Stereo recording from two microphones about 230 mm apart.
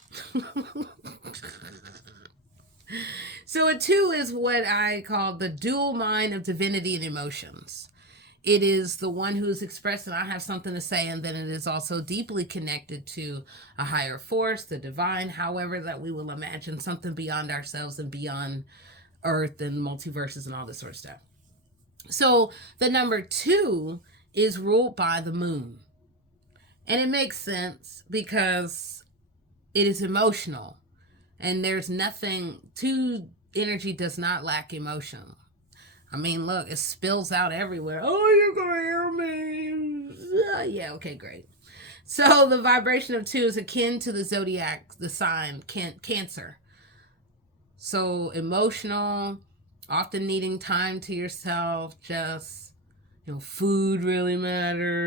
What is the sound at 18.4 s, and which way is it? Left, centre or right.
Speech, right.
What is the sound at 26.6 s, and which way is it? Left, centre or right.
Speech, right.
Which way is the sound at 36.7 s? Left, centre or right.
Right.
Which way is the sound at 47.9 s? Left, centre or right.
Right.